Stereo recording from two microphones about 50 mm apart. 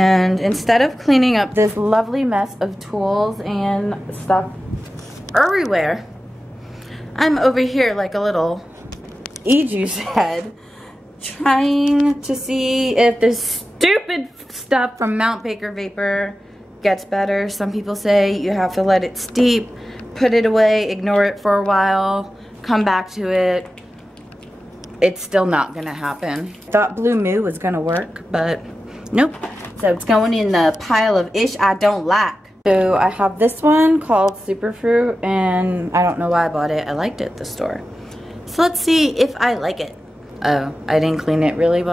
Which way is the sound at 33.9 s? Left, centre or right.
Right.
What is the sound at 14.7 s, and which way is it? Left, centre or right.
A woman's voice, centre.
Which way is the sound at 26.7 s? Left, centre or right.
Right.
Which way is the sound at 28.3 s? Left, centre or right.
Centre.